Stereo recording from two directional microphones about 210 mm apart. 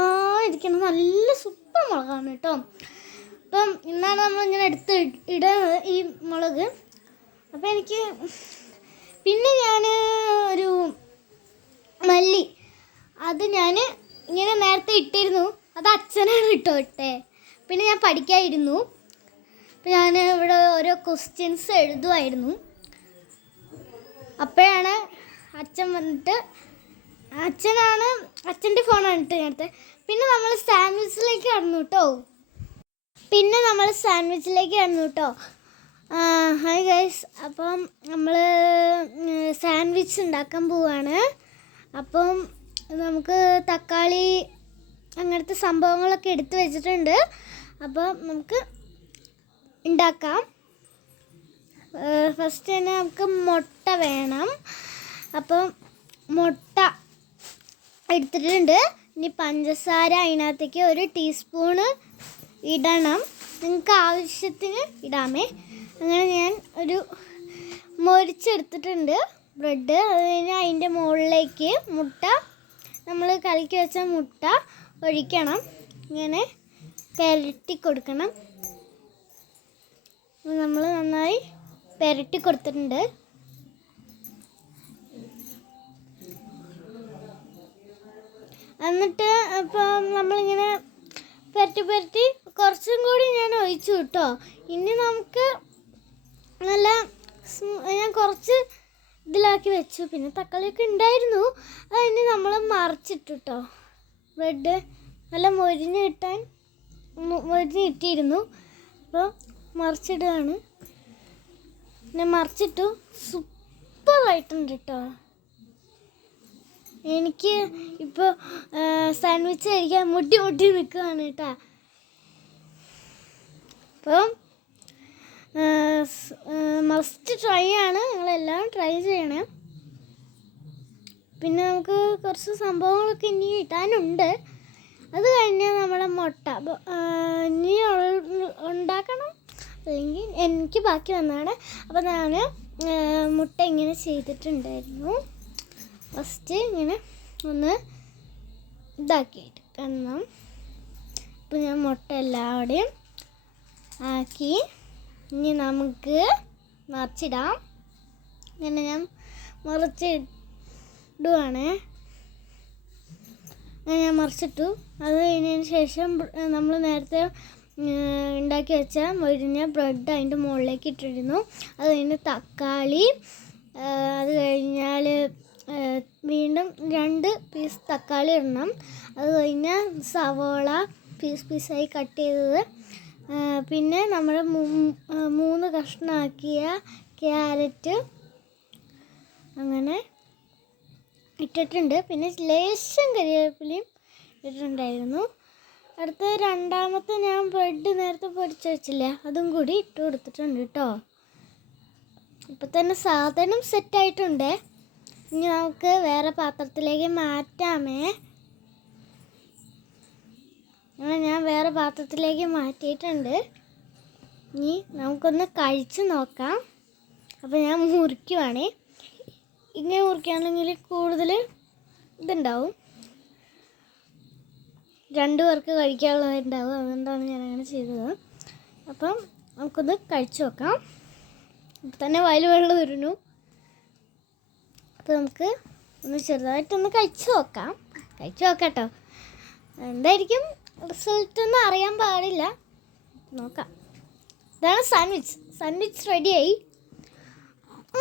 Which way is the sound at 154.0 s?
15° left (ahead or behind).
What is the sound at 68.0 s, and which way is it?
A child's voice, 10° left (ahead or behind).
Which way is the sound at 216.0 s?
15° left (ahead or behind).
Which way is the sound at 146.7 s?
10° left (ahead or behind).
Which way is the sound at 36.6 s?
10° left (ahead or behind).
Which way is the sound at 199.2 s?
15° left (ahead or behind).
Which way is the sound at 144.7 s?
25° left (ahead or behind).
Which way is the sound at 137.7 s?
5° left (ahead or behind).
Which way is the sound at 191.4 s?
10° left (ahead or behind).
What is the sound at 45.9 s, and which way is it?
A child's voice, 15° left (ahead or behind).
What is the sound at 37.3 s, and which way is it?
A child's voice, 25° left (ahead or behind).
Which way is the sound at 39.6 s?
5° left (ahead or behind).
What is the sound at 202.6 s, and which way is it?
A child's voice, 15° left (ahead or behind).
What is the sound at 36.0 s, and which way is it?
Babbling, 10° left (ahead or behind).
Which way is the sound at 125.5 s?
5° left (ahead or behind).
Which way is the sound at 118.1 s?
10° left (ahead or behind).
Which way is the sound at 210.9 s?
10° left (ahead or behind).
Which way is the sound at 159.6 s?
20° left (ahead or behind).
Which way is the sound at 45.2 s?
15° left (ahead or behind).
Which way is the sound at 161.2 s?
15° left (ahead or behind).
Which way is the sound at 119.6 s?
Centre (ahead or behind).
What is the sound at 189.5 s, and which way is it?
A child's voice, 15° left (ahead or behind).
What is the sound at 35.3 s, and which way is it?
A child's voice, 25° left (ahead or behind).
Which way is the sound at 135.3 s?
10° left (ahead or behind).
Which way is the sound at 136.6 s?
20° left (ahead or behind).